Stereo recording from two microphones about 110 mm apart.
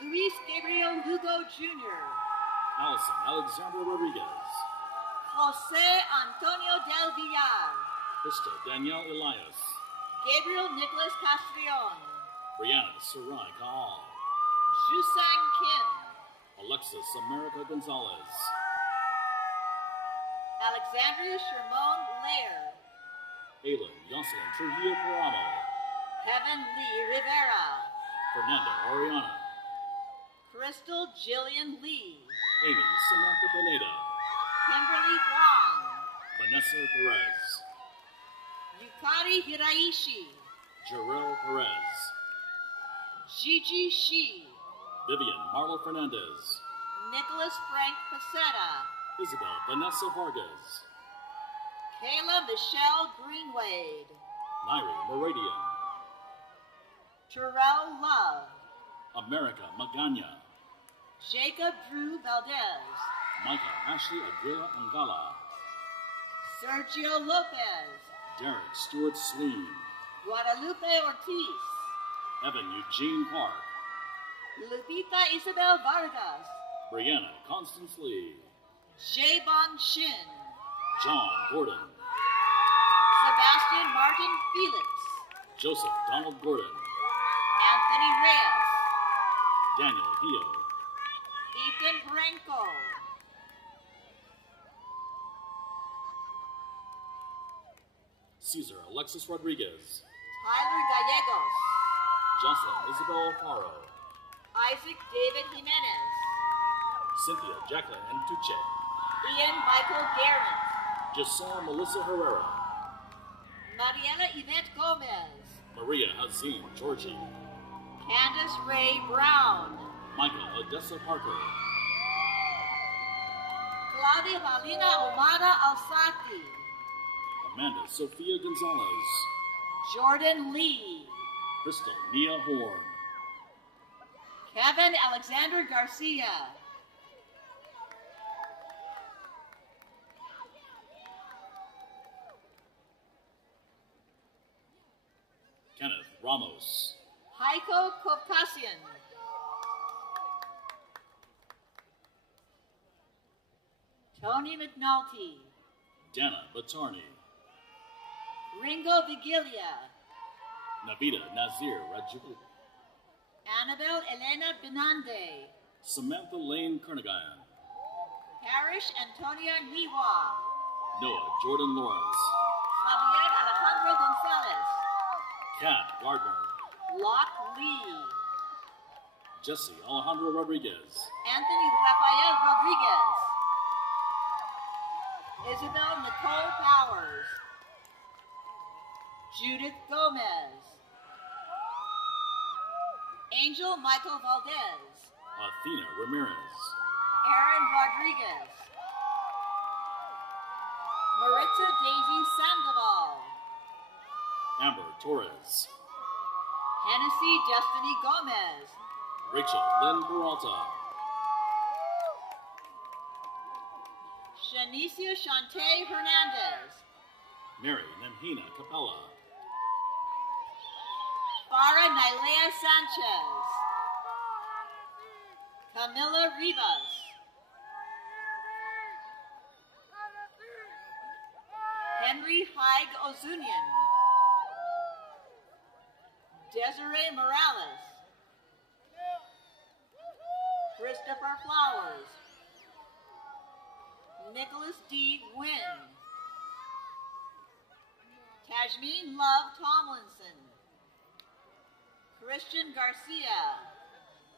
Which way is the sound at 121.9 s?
35° right (ahead or behind).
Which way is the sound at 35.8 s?
25° left (ahead or behind).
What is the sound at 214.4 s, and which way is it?
A woman's voice, 45° right (ahead or behind).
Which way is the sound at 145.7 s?
45° right (ahead or behind).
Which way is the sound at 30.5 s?
45° right (ahead or behind).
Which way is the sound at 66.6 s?
45° right (ahead or behind).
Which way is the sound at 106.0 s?
20° left (ahead or behind).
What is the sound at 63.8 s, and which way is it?
A woman's voice, 45° right (ahead or behind).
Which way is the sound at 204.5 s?
45° right (ahead or behind).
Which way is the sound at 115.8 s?
50° right (ahead or behind).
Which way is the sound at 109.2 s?
45° right (ahead or behind).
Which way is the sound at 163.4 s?
45° right (ahead or behind).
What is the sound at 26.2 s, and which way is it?
A woman's voice, 45° right (ahead or behind).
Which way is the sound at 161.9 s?
50° right (ahead or behind).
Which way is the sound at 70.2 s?
45° right (ahead or behind).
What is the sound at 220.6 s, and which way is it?
A woman's voice, 45° right (ahead or behind).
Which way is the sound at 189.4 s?
45° right (ahead or behind).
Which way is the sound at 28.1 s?
45° left (ahead or behind).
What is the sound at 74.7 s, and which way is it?
A woman's voice, 45° right (ahead or behind).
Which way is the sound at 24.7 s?
30° left (ahead or behind).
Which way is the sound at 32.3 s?
40° left (ahead or behind).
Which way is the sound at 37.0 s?
45° right (ahead or behind).